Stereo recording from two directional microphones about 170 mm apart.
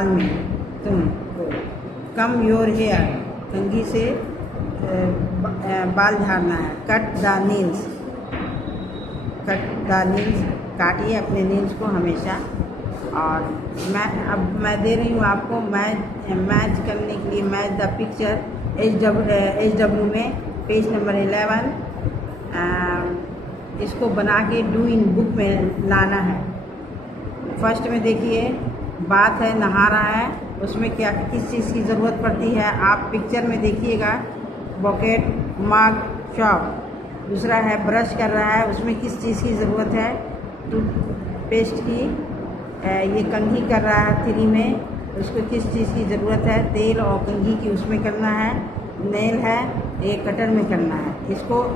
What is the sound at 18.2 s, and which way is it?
A woman's voice, 20° left (ahead or behind).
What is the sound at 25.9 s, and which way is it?
A woman's voice, 15° left (ahead or behind).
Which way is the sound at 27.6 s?
5° left (ahead or behind).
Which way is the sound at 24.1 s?
10° left (ahead or behind).